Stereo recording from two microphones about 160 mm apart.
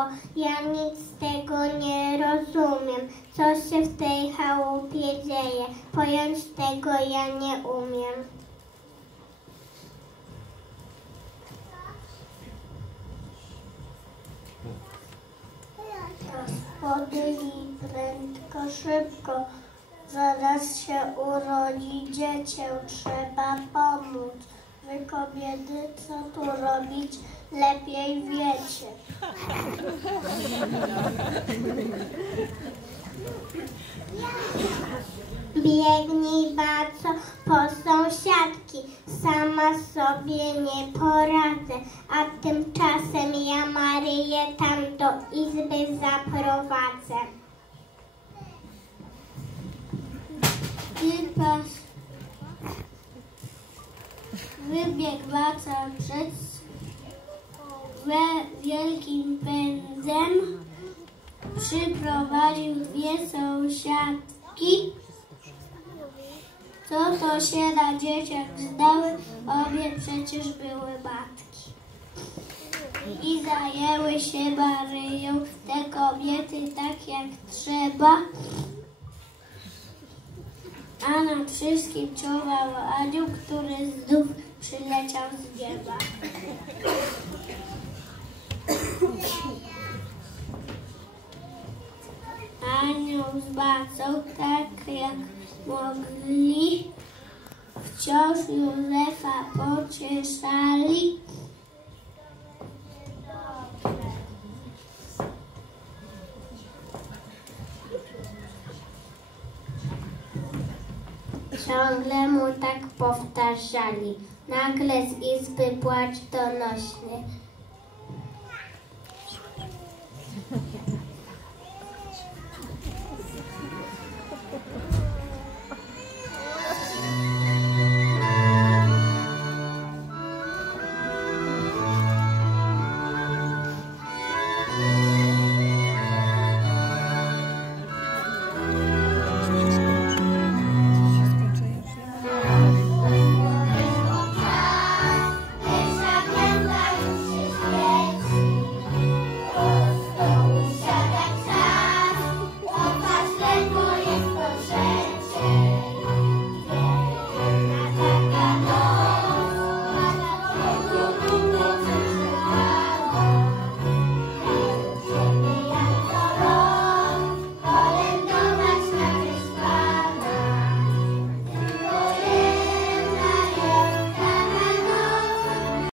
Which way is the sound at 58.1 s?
30° left (ahead or behind).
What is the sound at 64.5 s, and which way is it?
A child's voice, 30° left (ahead or behind).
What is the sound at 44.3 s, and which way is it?
A child's voice, 35° left (ahead or behind).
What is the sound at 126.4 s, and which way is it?
Music, 25° left (ahead or behind).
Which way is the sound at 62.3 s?
30° left (ahead or behind).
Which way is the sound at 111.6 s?
25° left (ahead or behind).